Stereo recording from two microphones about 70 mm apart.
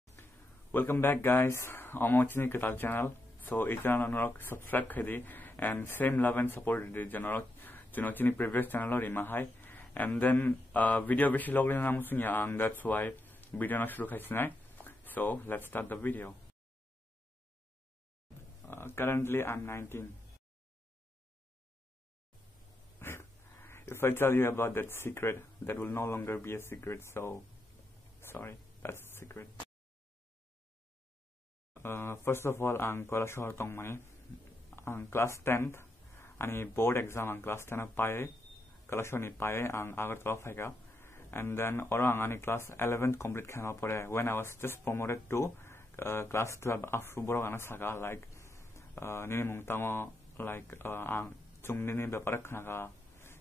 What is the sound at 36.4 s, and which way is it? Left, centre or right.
Speech, left.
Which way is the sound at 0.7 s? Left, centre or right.
Left.